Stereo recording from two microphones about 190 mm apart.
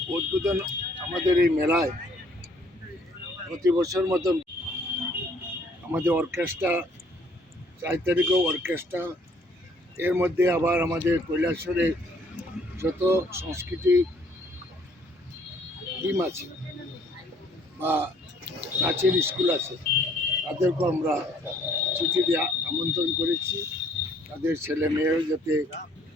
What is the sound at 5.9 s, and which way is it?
A man's voice, 10° right (ahead or behind).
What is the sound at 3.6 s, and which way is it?
A man's voice, 15° right (ahead or behind).